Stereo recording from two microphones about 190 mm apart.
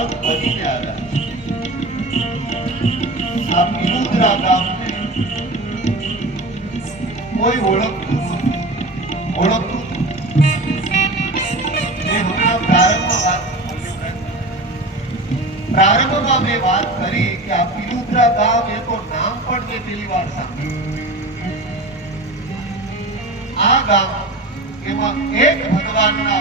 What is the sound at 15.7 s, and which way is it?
Speech, 40° left (ahead or behind).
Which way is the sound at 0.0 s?
35° left (ahead or behind).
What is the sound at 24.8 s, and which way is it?
Speech, 40° left (ahead or behind).